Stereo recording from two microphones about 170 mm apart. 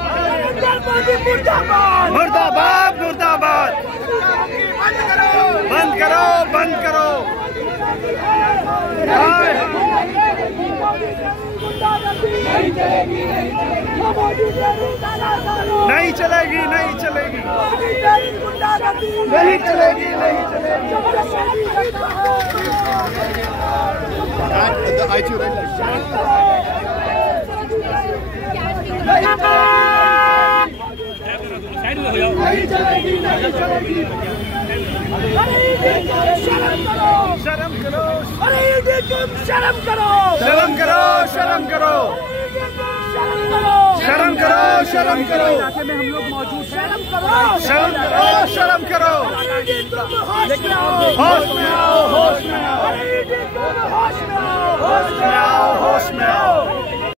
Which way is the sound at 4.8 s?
25° left (ahead or behind).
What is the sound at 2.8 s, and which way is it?
Battle cry, 5° right (ahead or behind).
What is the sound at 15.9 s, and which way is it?
Speech, centre (ahead or behind).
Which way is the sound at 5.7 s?
Centre (ahead or behind).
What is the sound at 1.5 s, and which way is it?
Speech, 25° right (ahead or behind).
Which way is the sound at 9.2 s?
10° left (ahead or behind).